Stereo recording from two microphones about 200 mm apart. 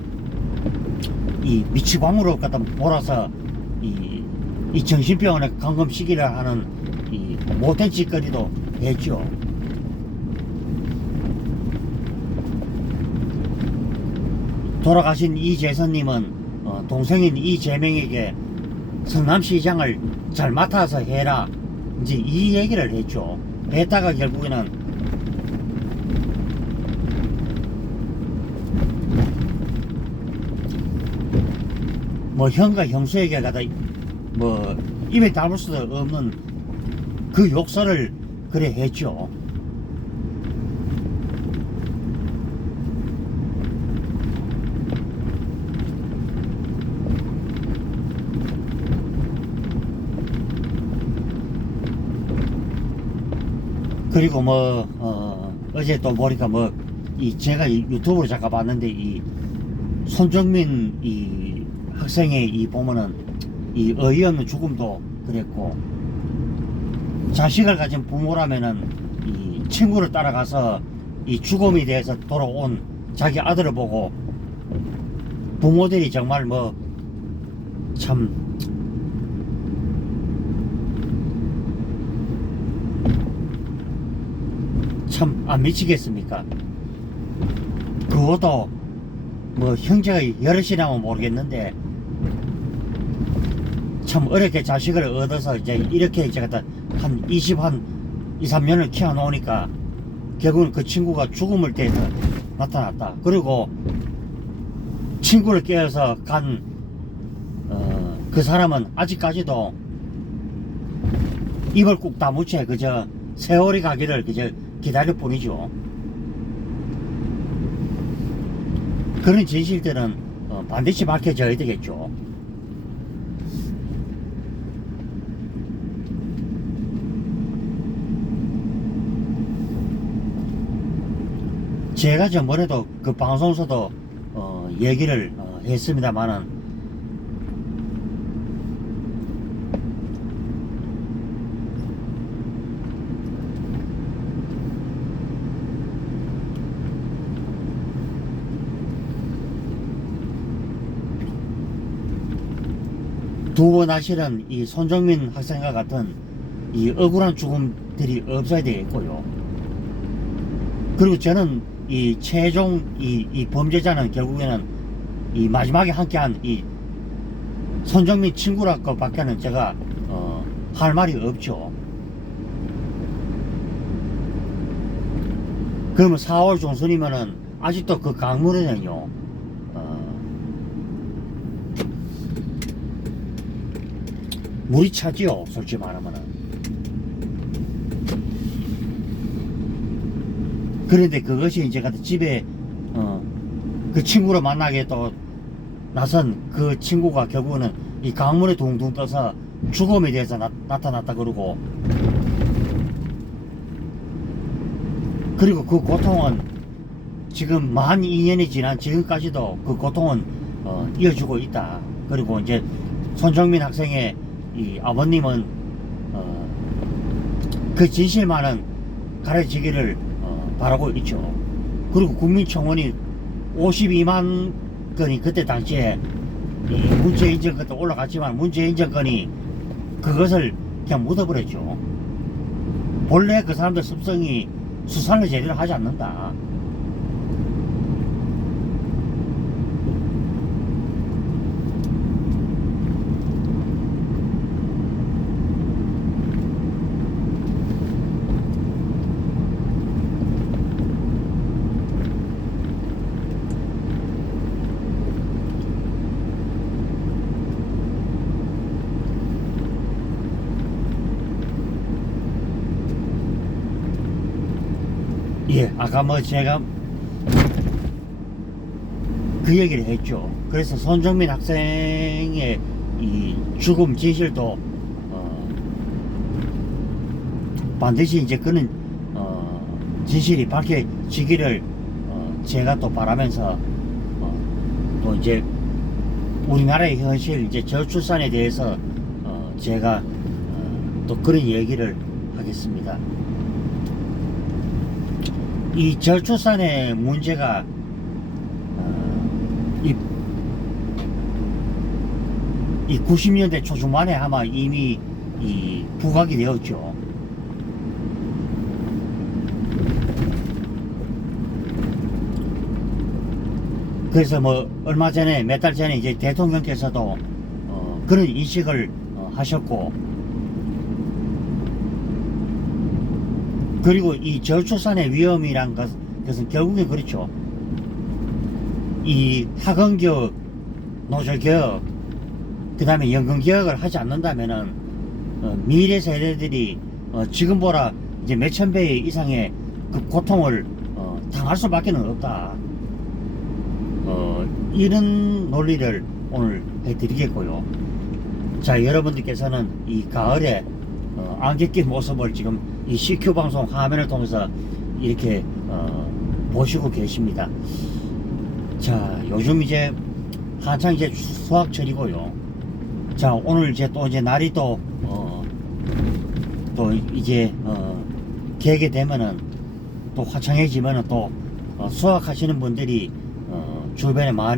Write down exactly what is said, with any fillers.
이 미치광으로 갖다 몰아서 이, 이 정신병원에 감금시키려 하는 이 못된 짓거리도 했죠. 돌아가신 이재선님은 어, 동생인 이재명에게 성남시장을 잘 맡아서 해라, 이제 이 얘기를 했죠. 했다가 결국에는 뭐 형과 형수에게 가다 뭐 입에 담을 수도 없는 그 욕설을 그래 했죠. 그리고 뭐 어, 어제 또 보니까 뭐 이 제가 유튜브로 잠깐 봤는데 이 손정민 이 학생의 이 보면은 이 어이없는 죽음도 그랬고, 자식을 가진 부모라면은 이 친구를 따라가서 이 죽음에 대해서 돌아온 자기 아들을 보고 부모들이 정말 뭐 참 참 안 미치겠습니까? 그것도 뭐 형제가 여럿이라면 모르겠는데 참 어렵게 자식을 얻어서 이제 이렇게 제가 한 이십, 한 이, 삼 년을 키워놓으니까 결국은 그 친구가 죽음을 대해서 나타났다. 그리고 친구를 깨어서 간 어, 그 사람은 아직까지도 입을 꾹 다무채 그저 세월이 가기를 그저 기다릴 뿐이죠. 그런 진실들은 어, 반드시 밝혀져야 되겠죠. 제가 저번에도 그 방송에서도 어, 얘기를 어, 했습니다만은 두 번 하실은 이 손정민 학생과 같은 이 억울한 죽음들이 없어야 되겠고요. 그리고 저는 이 최종 이, 이 범죄자는 결국에는 이 마지막에 함께한 이 손정민 친구라고 밖에는 제가 어, 할 말이 없죠. 그러면 사월 중순이면은 아직도 그 강물에는요 어, 물이 차지요, 솔직히 말하면은. 그런데 그것이 이제 집에 어, 그 친구를 만나게 또 나선 그 친구가 결국은 이 강물에 둥둥 떠서 죽음에 대해서 나, 나타났다 그러고, 그리고 그 고통은 지금 만 이 년이 지난 지금까지도 그 고통은 어, 이어주고 있다. 그리고 이제 손정민 학생의 이 아버님은 어, 그 진실만은 가려지기를 어, 바라고 있죠. 그리고 국민청원이 오십이만 건이 그때 당시에 이 문재인 정권도 올라갔지만 문재인 정권이 그것을 그냥 묻어버렸죠. 본래 그 사람들 습성이 수사를 제대로 하지 않는다. 예, 아까 뭐 제가 그 얘기를 했죠. 그래서 손정민 학생의 이 죽음 진실도 어 반드시 이제 그는 어 진실이 밝혀지기를 어 제가 또 바라면서 어 또 이제 우리나라의 현실 이제 저출산에 대해서 어 제가 어 또 그런 얘기를 하겠습니다. 이 저출산의 문제가 어, 이, 이 구십 년대 초중반에 아마 이미 이 부각이 되었죠. 그래서 뭐 얼마 전에 몇 달 전에 이제 대통령께서도 어, 그런 인식을 어, 하셨고, 그리고 이 저출산의 위험이란 것, 것은 결국엔 그렇죠. 이 학원교육, 노조교육, 그 다음에 연금교육을 하지 않는다면은, 어, 미래 세대들이, 어, 지금보다 이제 몇천 배 이상의 그 고통을, 어, 당할 수밖에 없다. 어, 이런 논리를 오늘 해드리겠고요. 자, 여러분들께서는 이 가을에, 어, 안개 낀 모습을 지금 이 씨큐 방송 화면을 통해서 이렇게 어, 보시고 계십니다. 자, 요즘 이제 한창 이제 수학철이고요. 자, 오늘 이제 또 이제 날이 또 어, 또 이제 어, 개게 되면은 또 화창해지면은 또 어, 수학하시는 분들이 어, 주변에 많이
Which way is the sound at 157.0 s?
20° left (ahead or behind).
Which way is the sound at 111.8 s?
25° left (ahead or behind).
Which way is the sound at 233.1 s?
30° left (ahead or behind).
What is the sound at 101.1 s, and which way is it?
Speech, 25° left (ahead or behind).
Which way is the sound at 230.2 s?
25° left (ahead or behind).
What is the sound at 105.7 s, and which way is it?
Speech, 30° left (ahead or behind).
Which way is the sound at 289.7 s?
25° left (ahead or behind).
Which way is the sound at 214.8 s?
30° left (ahead or behind).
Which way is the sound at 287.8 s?
25° left (ahead or behind).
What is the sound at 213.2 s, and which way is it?
A man's voice, 25° left (ahead or behind).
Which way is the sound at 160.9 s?
25° left (ahead or behind).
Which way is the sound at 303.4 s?
35° left (ahead or behind).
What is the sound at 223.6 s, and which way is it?
A man's voice, 25° left (ahead or behind).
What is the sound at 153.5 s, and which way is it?
A man's voice, 30° left (ahead or behind).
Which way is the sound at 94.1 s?
25° left (ahead or behind).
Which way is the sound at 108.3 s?
25° left (ahead or behind).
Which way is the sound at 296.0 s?
30° left (ahead or behind).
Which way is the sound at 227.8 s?
25° left (ahead or behind).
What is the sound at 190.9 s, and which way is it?
A man's voice, 30° left (ahead or behind).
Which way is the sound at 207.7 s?
30° left (ahead or behind).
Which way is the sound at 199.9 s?
25° left (ahead or behind).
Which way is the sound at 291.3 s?
25° left (ahead or behind).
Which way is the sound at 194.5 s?
30° left (ahead or behind).